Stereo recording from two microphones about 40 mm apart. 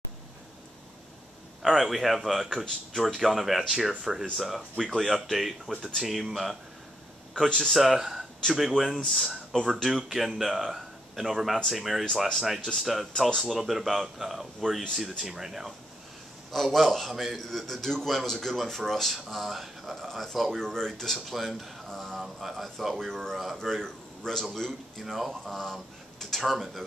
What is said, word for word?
All right, we have uh, Coach George Galnavach here for his uh, weekly update with the team. Uh, Coach, just uh, two big wins over Duke and uh, and over Mount Saint Mary's last night. Just uh, tell us a little bit about uh, where you see the team right now. Uh, well, I mean, the, the Duke win was a good one for us. Uh, I, I thought we were very disciplined. Um, I, I thought we were uh, very resolute, you know, um, determined.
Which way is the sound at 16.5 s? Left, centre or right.
Centre.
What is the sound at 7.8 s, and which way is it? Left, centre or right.
Speech, centre.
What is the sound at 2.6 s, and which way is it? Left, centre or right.
Speech, centre.